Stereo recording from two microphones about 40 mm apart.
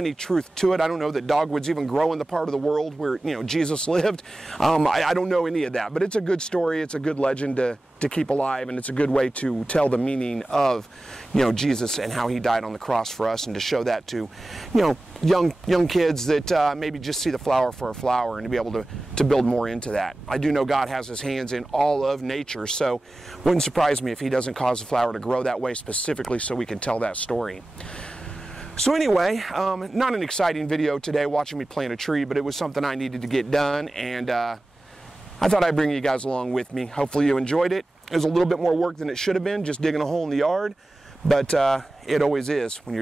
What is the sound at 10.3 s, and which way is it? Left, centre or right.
Speech, centre.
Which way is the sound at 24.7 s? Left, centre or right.
Centre.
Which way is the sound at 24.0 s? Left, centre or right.
Centre.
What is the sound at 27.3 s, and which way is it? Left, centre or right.
Speech, centre.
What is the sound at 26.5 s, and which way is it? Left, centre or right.
Speech, centre.